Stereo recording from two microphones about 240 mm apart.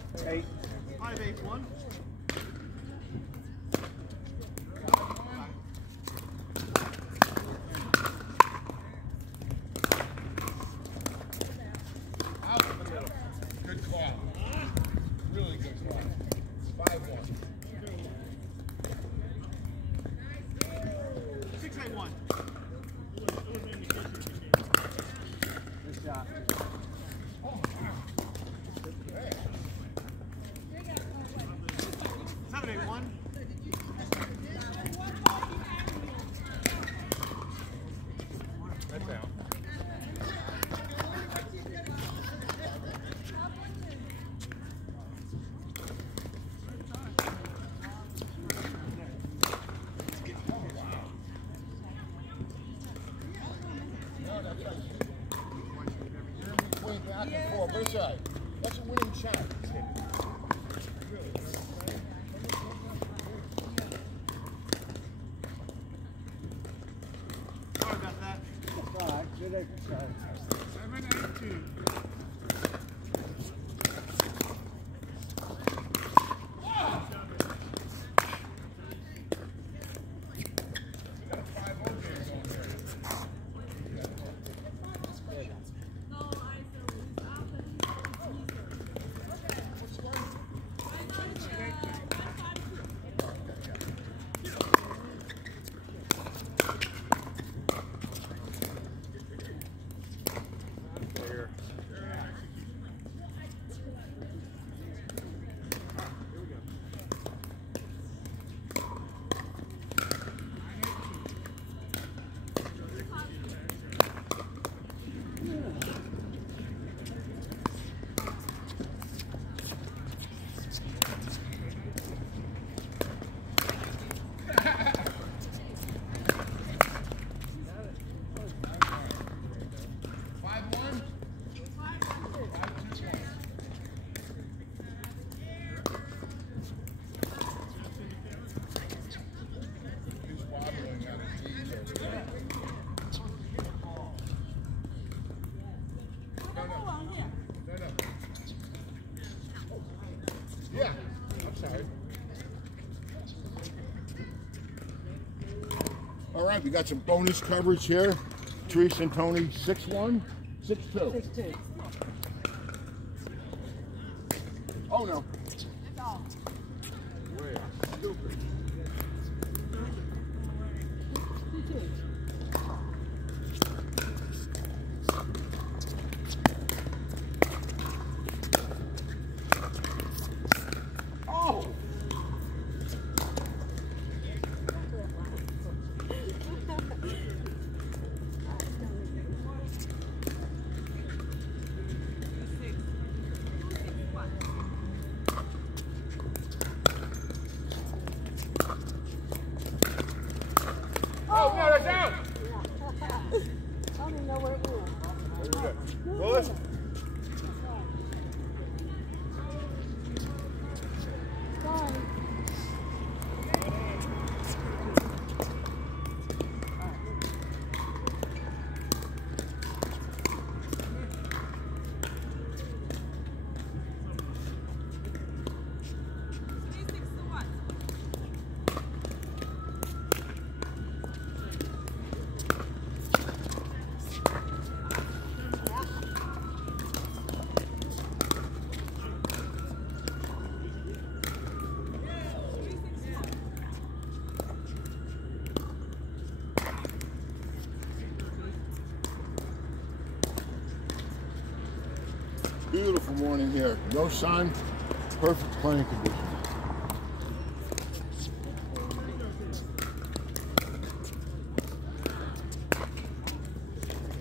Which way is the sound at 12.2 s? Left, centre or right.
Left.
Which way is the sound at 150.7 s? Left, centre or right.
Left.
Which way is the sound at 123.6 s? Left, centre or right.
Left.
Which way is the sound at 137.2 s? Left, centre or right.
Left.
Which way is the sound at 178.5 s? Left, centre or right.
Centre.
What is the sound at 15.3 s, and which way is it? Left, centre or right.
Vehicle, left.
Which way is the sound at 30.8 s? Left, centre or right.
Left.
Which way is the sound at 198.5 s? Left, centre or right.
Left.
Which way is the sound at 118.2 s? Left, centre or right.
Centre.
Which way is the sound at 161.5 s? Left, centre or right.
Left.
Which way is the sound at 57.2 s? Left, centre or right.
Left.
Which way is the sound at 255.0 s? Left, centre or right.
Centre.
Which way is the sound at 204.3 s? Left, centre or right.
Centre.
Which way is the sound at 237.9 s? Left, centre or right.
Left.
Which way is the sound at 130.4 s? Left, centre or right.
Left.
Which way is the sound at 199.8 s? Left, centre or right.
Left.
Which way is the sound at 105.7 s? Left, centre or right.
Right.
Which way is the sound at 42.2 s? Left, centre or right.
Left.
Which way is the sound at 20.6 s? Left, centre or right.
Left.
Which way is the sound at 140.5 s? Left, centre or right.
Left.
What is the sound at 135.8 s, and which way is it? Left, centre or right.
Music, centre.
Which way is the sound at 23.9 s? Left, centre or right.
Left.